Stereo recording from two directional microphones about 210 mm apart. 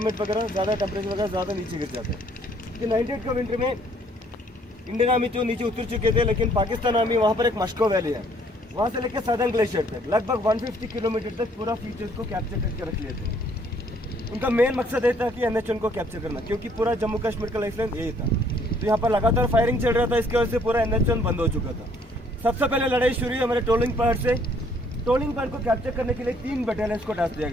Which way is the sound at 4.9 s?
30° right (ahead or behind).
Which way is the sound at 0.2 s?
25° right (ahead or behind).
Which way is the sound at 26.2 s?
5° right (ahead or behind).